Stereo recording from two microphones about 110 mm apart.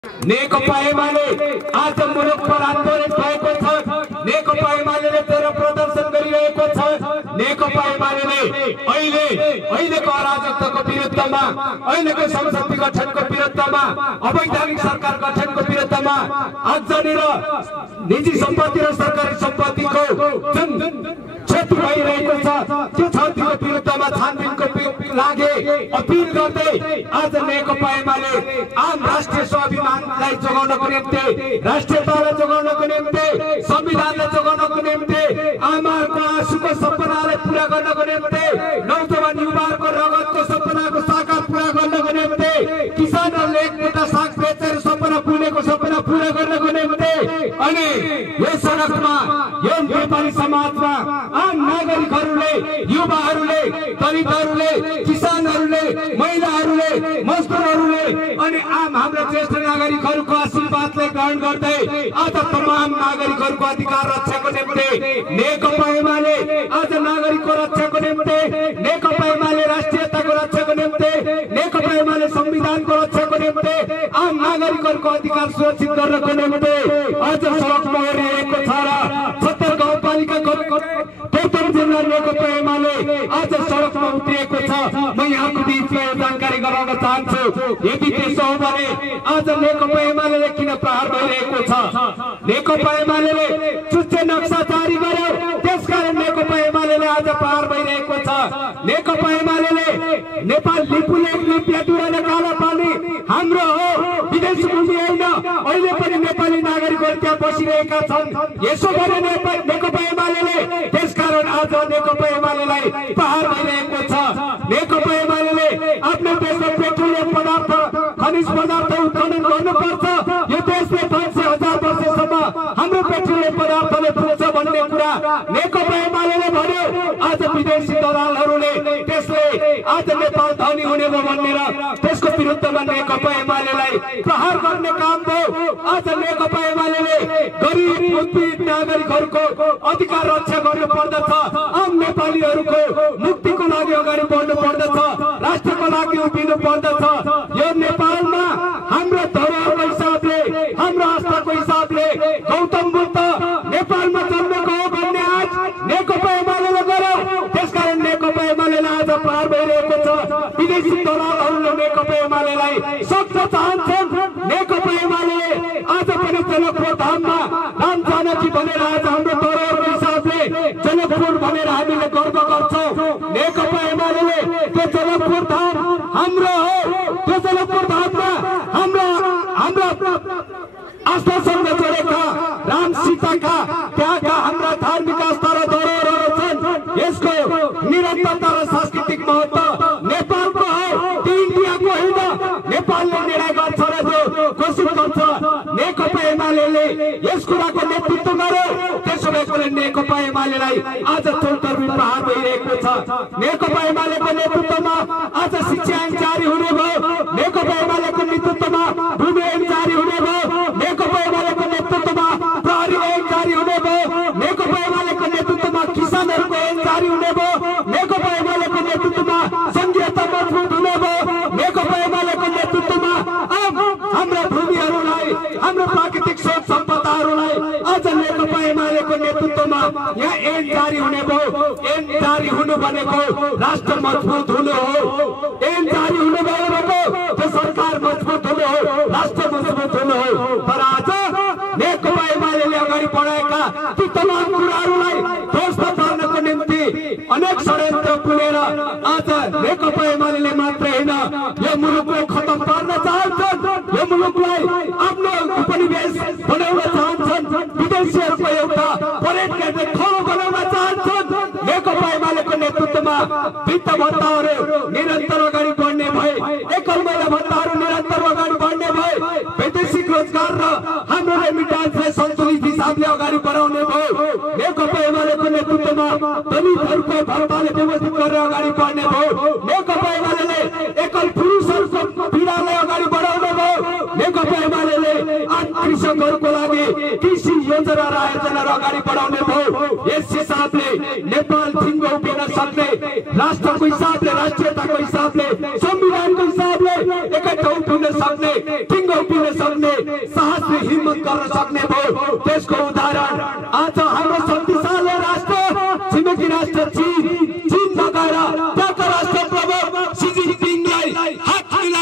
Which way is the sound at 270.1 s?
20° left (ahead or behind).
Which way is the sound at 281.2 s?
20° left (ahead or behind).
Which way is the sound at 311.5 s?
55° left (ahead or behind).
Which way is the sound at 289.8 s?
20° left (ahead or behind).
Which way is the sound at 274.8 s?
20° left (ahead or behind).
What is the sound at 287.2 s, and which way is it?
Speech, 20° left (ahead or behind).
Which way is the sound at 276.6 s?
20° left (ahead or behind).